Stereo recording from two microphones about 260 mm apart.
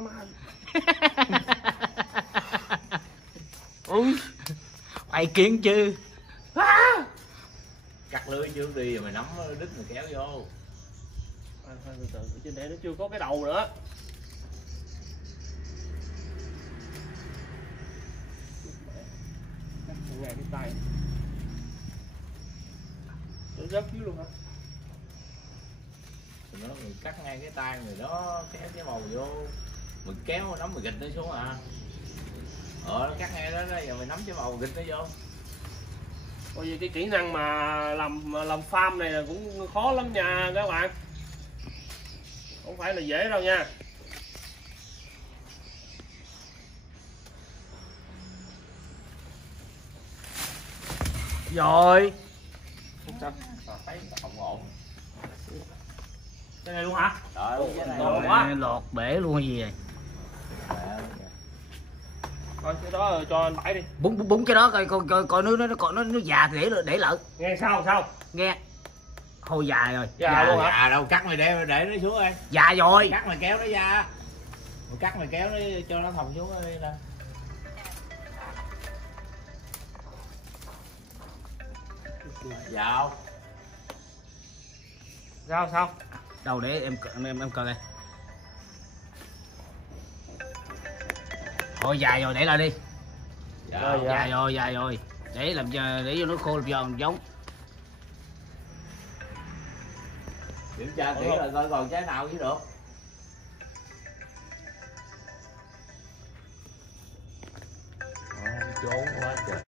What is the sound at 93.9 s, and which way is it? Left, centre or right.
Speech, centre.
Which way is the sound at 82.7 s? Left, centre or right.
Left.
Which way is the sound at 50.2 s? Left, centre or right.
Centre.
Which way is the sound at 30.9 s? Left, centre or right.
Centre.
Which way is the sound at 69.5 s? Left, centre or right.
Centre.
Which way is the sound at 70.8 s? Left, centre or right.
Left.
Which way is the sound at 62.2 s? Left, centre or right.
Centre.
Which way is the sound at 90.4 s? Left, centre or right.
Centre.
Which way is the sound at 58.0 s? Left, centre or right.
Centre.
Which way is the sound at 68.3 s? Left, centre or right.
Centre.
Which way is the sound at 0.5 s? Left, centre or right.
Centre.